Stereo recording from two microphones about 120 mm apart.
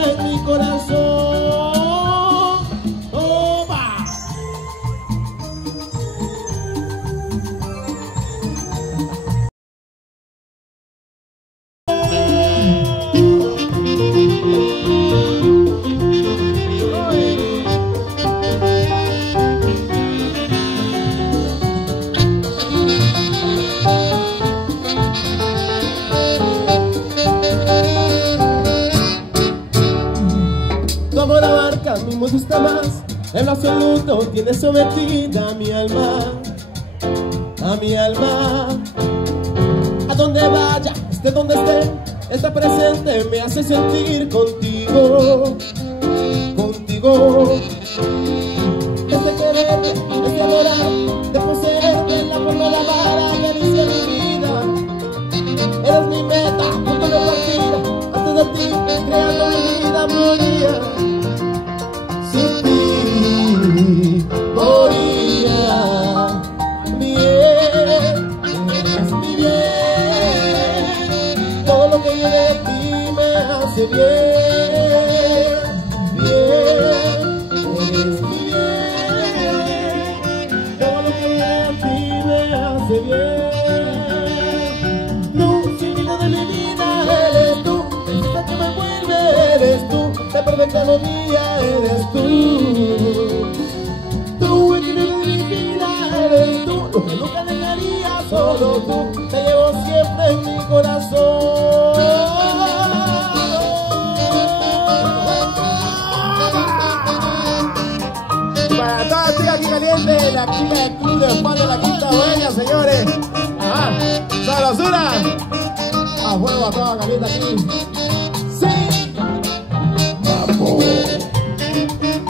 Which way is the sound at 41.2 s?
50° right (ahead or behind).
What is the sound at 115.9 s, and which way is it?
Music, 35° right (ahead or behind).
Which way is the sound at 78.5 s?
50° right (ahead or behind).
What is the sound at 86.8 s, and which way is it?
Music, 45° right (ahead or behind).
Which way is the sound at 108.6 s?
10° left (ahead or behind).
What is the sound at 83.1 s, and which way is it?
Music, 45° right (ahead or behind).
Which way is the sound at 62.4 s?
30° right (ahead or behind).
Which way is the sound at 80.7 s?
85° right.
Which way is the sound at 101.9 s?
45° right (ahead or behind).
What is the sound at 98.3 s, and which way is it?
Music, 45° right (ahead or behind).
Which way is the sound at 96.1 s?
45° right (ahead or behind).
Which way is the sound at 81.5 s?
65° right (ahead or behind).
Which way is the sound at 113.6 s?
10° left (ahead or behind).